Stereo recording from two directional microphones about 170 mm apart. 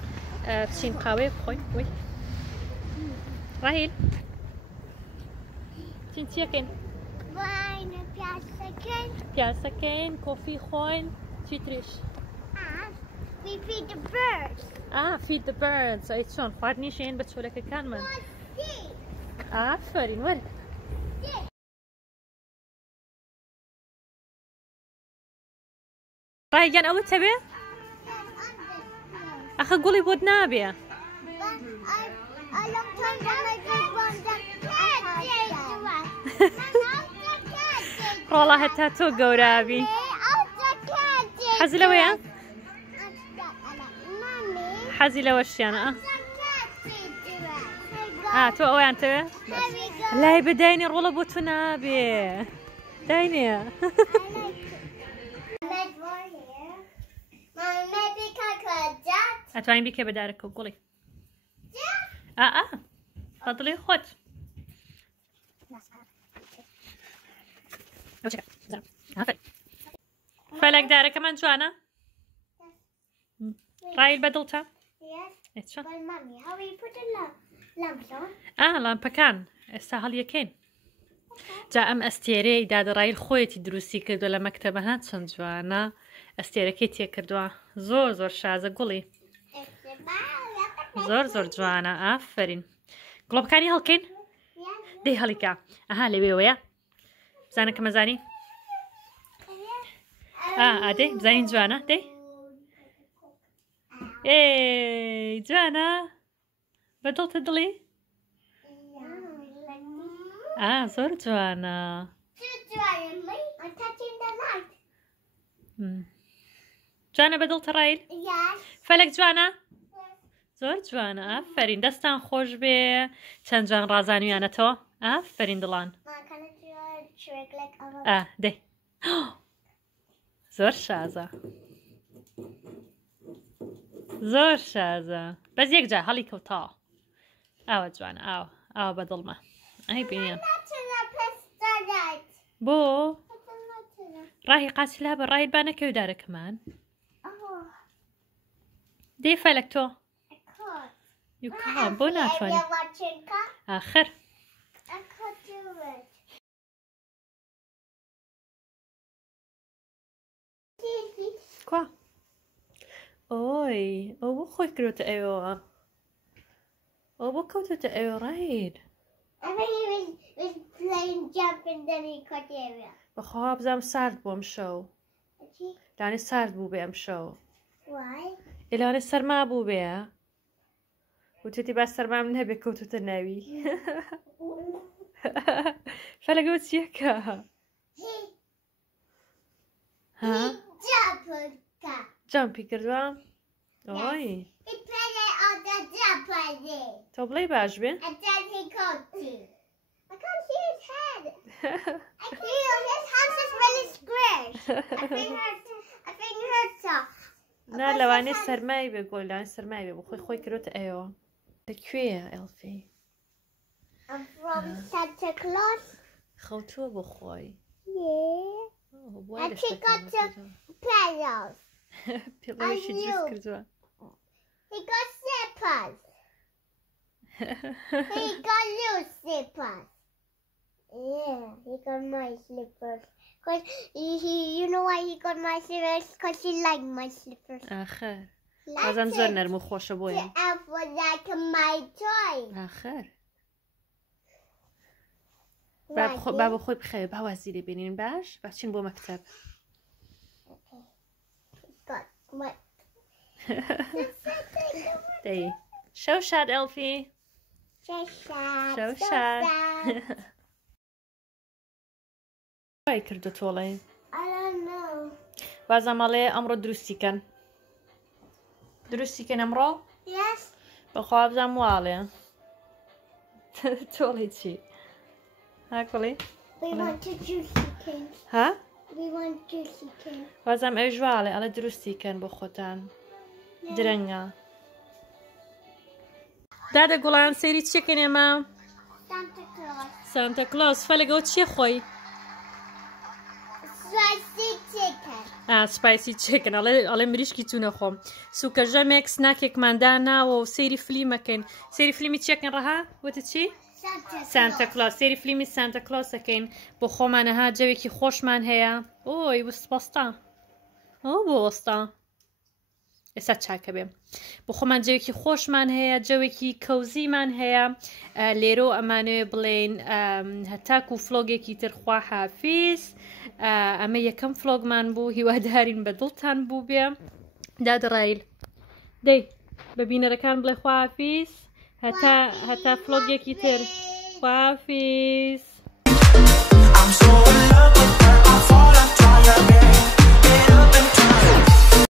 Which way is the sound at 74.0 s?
5° right (ahead or behind).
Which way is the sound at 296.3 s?
25° left (ahead or behind).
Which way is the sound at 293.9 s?
15° left (ahead or behind).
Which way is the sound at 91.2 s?
10° left (ahead or behind).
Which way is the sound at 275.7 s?
5° right (ahead or behind).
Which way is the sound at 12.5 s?
10° right (ahead or behind).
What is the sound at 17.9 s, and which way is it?
Children playing, 10° left (ahead or behind).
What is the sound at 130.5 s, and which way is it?
A woman's voice, 10° left (ahead or behind).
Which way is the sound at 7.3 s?
5° right (ahead or behind).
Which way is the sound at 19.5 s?
20° right (ahead or behind).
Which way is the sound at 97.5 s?
10° left (ahead or behind).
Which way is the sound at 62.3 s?
5° left (ahead or behind).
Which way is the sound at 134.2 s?
5° left (ahead or behind).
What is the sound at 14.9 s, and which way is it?
Speech, 25° right (ahead or behind).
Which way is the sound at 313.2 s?
20° right (ahead or behind).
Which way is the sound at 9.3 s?
30° right (ahead or behind).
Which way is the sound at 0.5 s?
5° right (ahead or behind).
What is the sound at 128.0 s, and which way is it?
A woman's voice, 5° left (ahead or behind).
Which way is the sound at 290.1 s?
35° left (ahead or behind).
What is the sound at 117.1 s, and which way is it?
A woman's voice, centre (ahead or behind).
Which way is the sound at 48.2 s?
Centre (ahead or behind).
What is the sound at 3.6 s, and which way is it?
A child's voice, 5° right (ahead or behind).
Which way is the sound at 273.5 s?
10° right (ahead or behind).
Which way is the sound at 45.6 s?
Centre (ahead or behind).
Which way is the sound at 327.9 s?
20° left (ahead or behind).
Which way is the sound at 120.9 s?
Centre (ahead or behind).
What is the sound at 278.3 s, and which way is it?
A woman's voice, centre (ahead or behind).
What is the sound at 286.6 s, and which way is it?
Speech, 20° left (ahead or behind).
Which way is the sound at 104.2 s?
Centre (ahead or behind).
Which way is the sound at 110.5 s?
Centre (ahead or behind).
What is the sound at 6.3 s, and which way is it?
Speech, 30° right (ahead or behind).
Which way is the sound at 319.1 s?
20° right (ahead or behind).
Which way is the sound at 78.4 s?
Centre (ahead or behind).